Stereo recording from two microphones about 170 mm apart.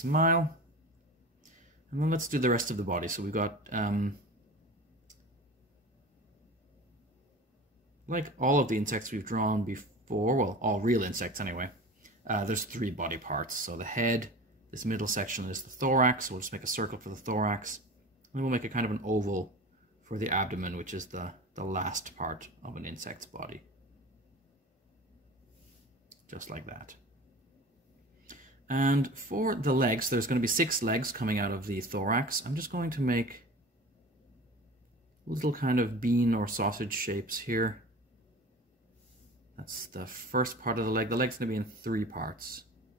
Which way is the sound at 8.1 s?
50° right (ahead or behind).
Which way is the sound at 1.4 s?
50° right (ahead or behind).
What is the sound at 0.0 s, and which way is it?
Speech, 55° right (ahead or behind).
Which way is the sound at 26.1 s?
50° right (ahead or behind).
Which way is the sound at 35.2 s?
55° right (ahead or behind).